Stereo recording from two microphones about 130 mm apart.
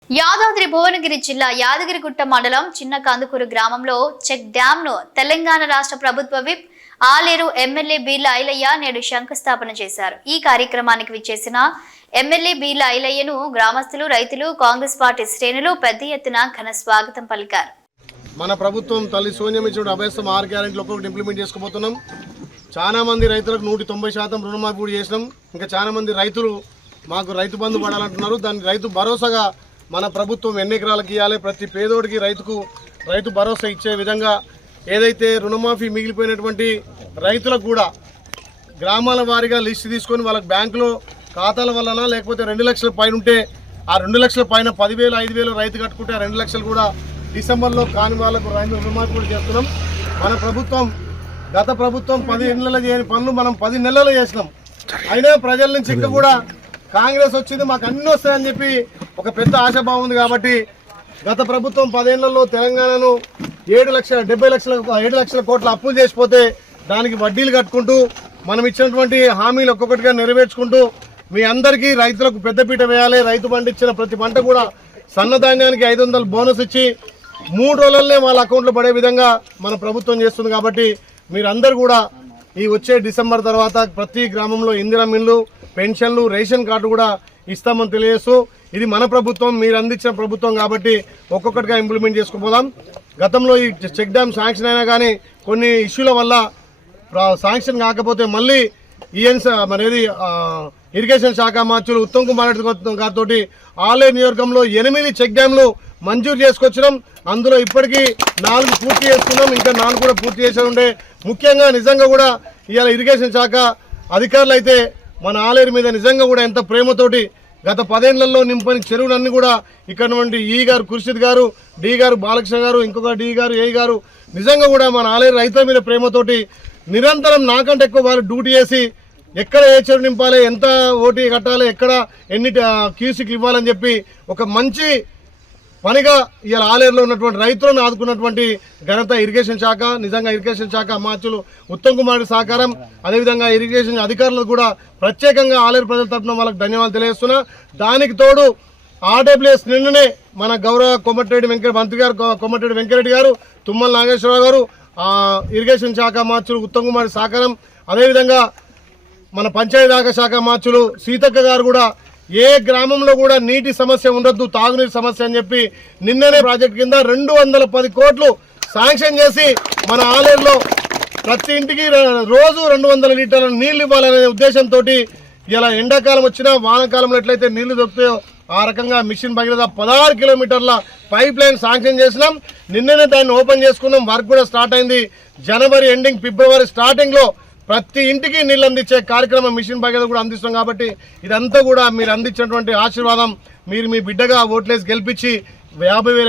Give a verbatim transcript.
యాదాద్రి భువనగిరి జిల్లా యాదగిరిగుట్ట మండలం చిన్న కందుకూరు గ్రామంలో చెక్ డ్యామ్ ను తెలంగాణ రాష్ట్ర ప్రభుత్వ విప్ ఆలేరు ఎమ్మెల్యే బీర్ల ఐలయ్య నేడు శంకుస్థాపన చేశారు. ఈ కార్యక్రమానికి విచ్చేసిన ఎమ్మెల్యే బీర్ల ఐలయ్యను గ్రామస్తులు, రైతులు, కాంగ్రెస్ పార్టీ శ్రేణులు పెద్ద ఎత్తున ఘన స్వాగతం పలికారు. మన ప్రభుత్వం తల్లి సోనియా ఇచ్చిన అభయస్థం ఆరు గ్యారెంటీలు ఒక్కొక్కటి ఇంప్లిమెంట్ చేసుకోబోతున్నాం. చాలా మంది రైతులకు నూటి తొంభై శాతం రుణమాఫీ కూడా చేసినాం. ఇంకా చాలా మంది రైతులు మాకు రైతు బంధు పడాలంటున్నారు. దానికి రైతు భరోసాగా మన ప్రభుత్వం ఎన్ని ఎకరాలకు ఇవ్వాలి, ప్రతి పేదోడికి రైతుకు రైతు భరోసా ఇచ్చే విధంగా ఏదైతే రుణమాఫీ మిగిలిపోయినటువంటి రైతులకు కూడా గ్రామాల వారీగా లిస్ట్ తీసుకొని వాళ్ళకి బ్యాంకులో ఖాతాల వలన లేకపోతే రెండు లక్షల పైన ఉంటే ఆ రెండు లక్షల పైన పదివేలు ఐదు వేలు రైతు కట్టుకుంటే ఆ రెండు లక్షలు కూడా డిసెంబర్లో కాని వాళ్ళకు రైతు రుణమాఫీ కూడా చేస్తున్నాం. మన ప్రభుత్వం గత ప్రభుత్వం పది నెలలు చేయని పనులు మనం పది నెలలు చేసినాం. అయినా ప్రజల నుంచి ఇంకా కూడా కాంగ్రెస్ వచ్చింది మాకు అన్నీ వస్తాయని చెప్పి ఒక పెద్ద ఆశాభావం ఉంది. కాబట్టి గత ప్రభుత్వం పదేళ్లలో తెలంగాణను ఏడు లక్షల డెబ్బై లక్షల ఏడు లక్షల కోట్ల అప్పులు చేసిపోతే దానికి వడ్డీలు కట్టుకుంటూ మనం ఇచ్చినటువంటి హామీలు ఒక్కొక్కటిగా నెరవేర్చుకుంటూ మీ అందరికీ రైతులకు పెద్దపీట వేయాలి. రైతు పండించిన ప్రతి పంట కూడా సన్నధాన్యానికి ఐదు వందలు బోనస్ ఇచ్చి మూడు రోజులనే వాళ్ళ అకౌంట్లో పడే విధంగా మన ప్రభుత్వం చేస్తుంది. కాబట్టి మీరందరూ కూడా ఈ వచ్చే డిసెంబర్ తర్వాత ప్రతి గ్రామంలో ఇందిరా మిల్లు, పెన్షన్లు, రేషన్ కార్డు కూడా ఇస్తామని తెలియజేస్తూ ఇది మన ప్రభుత్వం, మీరు అందించిన ప్రభుత్వం కాబట్టి ఒక్కొక్కటిగా ఇంప్లిమెంట్ చేసుకుపోదాం. గతంలో ఈ చెక్ డ్యామ్ శాంక్షన్ అయినా కానీ కొన్ని ఇష్యూల వల్ల శాంక్షన్ కాకపోతే మళ్ళీ ఈఎన్స్ మనేది ఇరిగేషన్ శాఖ మార్చులు ఉత్తమ్ కుమార్ రెడ్డి గారితో ఆలేరు నియోజకవర్గంలో ఎనిమిది చెక్ డ్యామ్లు మంజూరు చేసుకొచ్చినాం. అందులో ఇప్పటికీ నాలుగు పూర్తి చేసుకున్నాం, ఇంకా నాలుగు కూడా పూర్తి చేసి ఉండే. ముఖ్యంగా నిజంగా కూడా ఇవాళ ఇరిగేషన్ శాఖ అధికారులు అయితే మన ఆలేరు మీద నిజంగా కూడా ఎంత ప్రేమతోటి గత పదేళ్లలో నింపని చెరువులన్నీ కూడా ఇక్కడ నుండి ఈ గారు ఖుర్షిద్ గారు, డి గారు బాలకృష్ణ గారు, ఇంకొక డి గారు ఏ గారు నిజంగా కూడా మన ఆలేరు రైతుల మీద ప్రేమతోటి నిరంతరం నాకంటే ఎక్కువ వాళ్ళు డ్యూటీ చేసి ఎక్కడ ఏ చెరువు నింపాలి, ఎంత ఓటీ కట్టాలి, ఎక్కడ ఎన్ని క్యూసీకి ఇవ్వాలని చెప్పి ఒక మంచి పనిగా ఇవాళ ఆలేరులో ఉన్నటువంటి రైతులను ఆదుకున్నటువంటి ఘనత ఇరిగేషన్ శాఖ. నిజంగా ఇరిగేషన్ శాఖ అమాత్యులు ఉత్తమ్ కుమార్ సహకారం, అదేవిధంగా ఇరిగేషన్ అధికారులకు కూడా ప్రత్యేకంగా ఆలేరు ప్రజల తరఫున వాళ్ళకి ధన్యవాదాలు తెలియజేస్తున్నా. దానికి తోడు ఆర్డబ్ల్యూఎస్ నిన్ననే మన గౌరవ కొమ్మటిరెడ్డి వెంకట మంత్రి గారు కొమ్మటిరెడ్డి వెంకరెడ్డి గారు, తుమ్మల నాగేశ్వరరావు గారు, ఇరిగేషన్ శాఖ అమాత్యులు ఉత్తమ్ కుమార్ సహకారం, అదేవిధంగా మన పంచాయతీరాజ్ శాఖ అమాత్యులు సీతక్క గారు కూడా ఏ గ్రామంలో కూడా నీటి సమస్య ఉండొద్దు, తాగునీటి సమస్య అని చెప్పి నిన్ననే ప్రాజెక్ట్ కింద రెండు వందల పది కోట్లు శాంక్షన్ చేసి మన ఆలేరులో ప్రతి ఇంటికి రోజు రెండు వందల లీటర్ల నీళ్లు ఇవ్వాలనే ఉద్దేశంతో ఇలా ఎండాకాలం వచ్చినా వానాకాలంలో ఎట్లయితే నీళ్లు దొరుకుతాయో ఆ రకంగా మిషన్ భగీరథ పదహారు కిలోమీటర్ల పైప్ లైన్ శాంక్షన్ చేసినాం. నిన్ననే దాన్ని ఓపెన్ చేసుకున్నాం, వర్క్ కూడా స్టార్ట్ అయింది. జనవరి ఎండింగ్ ఫిబ్రవరి స్టార్టింగ్లో ప్రతి ఇంటికి నీళ్ళు అందించే కార్యక్రమం మిషన్ భగీరథ కూడా అందిస్తాం. కాబట్టి ఇదంతా కూడా మీరు అందించినటువంటి ఆశీర్వాదం, మీరు మీ బిడ్డగా ఓట్లేసి గెలిపించి యాభై వేల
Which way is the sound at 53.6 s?
55° left (ahead or behind).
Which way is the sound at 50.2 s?
55° left (ahead or behind).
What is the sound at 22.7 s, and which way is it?
A man's voice, 5° left (ahead or behind).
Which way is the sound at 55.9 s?
15° left (ahead or behind).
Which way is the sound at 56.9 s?
60° left (ahead or behind).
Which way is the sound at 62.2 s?
25° left (ahead or behind).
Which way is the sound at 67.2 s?
25° left (ahead or behind).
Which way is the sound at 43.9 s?
5° left (ahead or behind).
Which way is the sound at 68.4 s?
10° left (ahead or behind).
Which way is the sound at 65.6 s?
20° left (ahead or behind).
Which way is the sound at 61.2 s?
55° left (ahead or behind).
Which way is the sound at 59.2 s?
15° left (ahead or behind).